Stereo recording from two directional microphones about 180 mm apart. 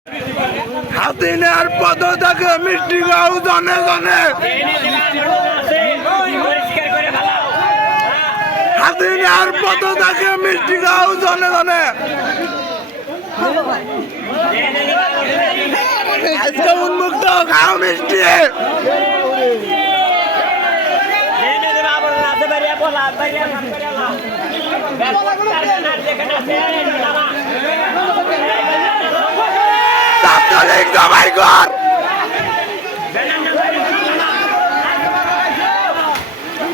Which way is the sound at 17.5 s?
15° left (ahead or behind).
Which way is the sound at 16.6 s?
35° left (ahead or behind).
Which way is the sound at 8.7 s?
10° left (ahead or behind).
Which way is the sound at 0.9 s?
15° left (ahead or behind).